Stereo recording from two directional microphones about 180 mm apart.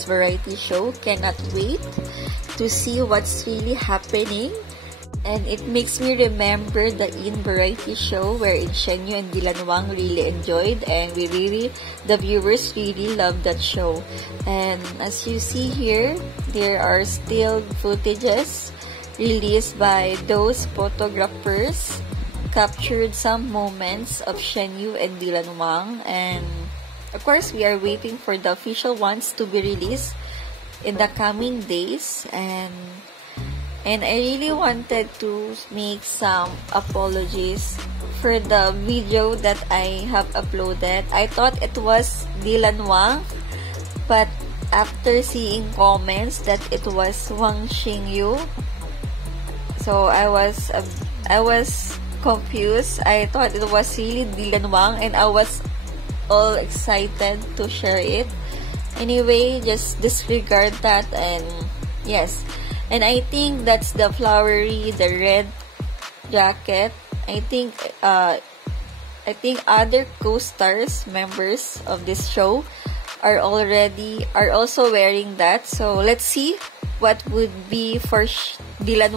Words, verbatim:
variety show. Cannot wait to see what's really happening. And it makes me remember the In variety show wherein Shenyu and Dylan Wang really enjoyed, and we really, the viewers really loved that show. And as you see here, there are still footages released by those photographers, captured some moments of Shenyu and Dylan Wang, and of course we are waiting for the official ones to be released in the coming days. And And I really wanted to make some apologies for the video that I have uploaded. I thought it was Dylan Wang, but after seeing comments that it was Wang Xingyu, so I was uh, I was confused. I thought it was really Dylan Wang, and I was all excited to share it. Anyway, just disregard that, and yes. And I think that's the flowery, the red jacket. I think, uh, I think other co-stars, members of this show, are already are also wearing that. So let's see what would be for Dylan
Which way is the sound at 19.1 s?
30° right (ahead or behind).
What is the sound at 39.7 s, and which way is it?
Speech, 35° right (ahead or behind).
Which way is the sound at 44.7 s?
35° right (ahead or behind).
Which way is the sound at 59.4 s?
30° right (ahead or behind).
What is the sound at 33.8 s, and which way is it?
A woman's voice, 35° right (ahead or behind).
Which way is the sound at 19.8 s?
30° right (ahead or behind).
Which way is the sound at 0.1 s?
25° right (ahead or behind).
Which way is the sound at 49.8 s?
35° right (ahead or behind).